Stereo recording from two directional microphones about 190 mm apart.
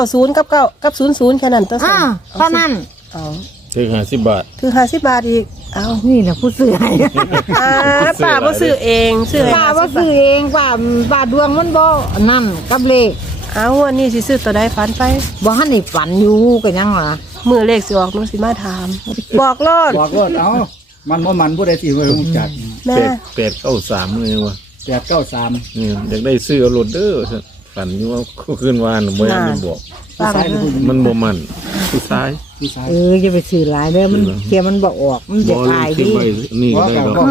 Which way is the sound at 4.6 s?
15° left (ahead or behind).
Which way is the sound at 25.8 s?
10° right (ahead or behind).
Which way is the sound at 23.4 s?
15° right (ahead or behind).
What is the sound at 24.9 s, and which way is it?
Speech, 45° left (ahead or behind).